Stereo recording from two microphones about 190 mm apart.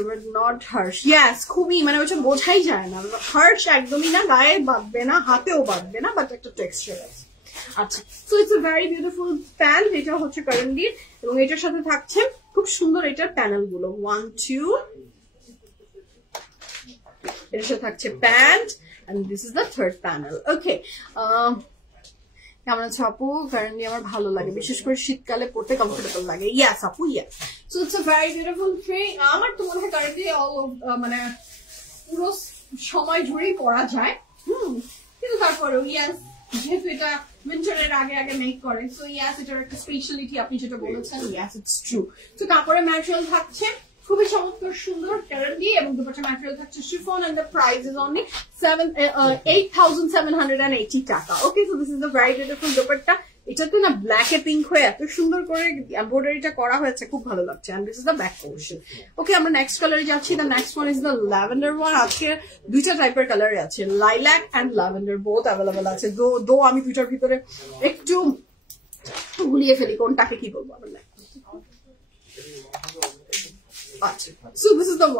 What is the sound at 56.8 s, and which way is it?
A woman's voice, 10° left (ahead or behind).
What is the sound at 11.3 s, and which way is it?
A woman's voice, 15° left (ahead or behind).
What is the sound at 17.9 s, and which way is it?
A woman's voice, 15° left (ahead or behind).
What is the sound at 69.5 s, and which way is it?
A woman's voice, 20° left (ahead or behind).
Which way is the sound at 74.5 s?
20° left (ahead or behind).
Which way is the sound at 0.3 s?
15° left (ahead or behind).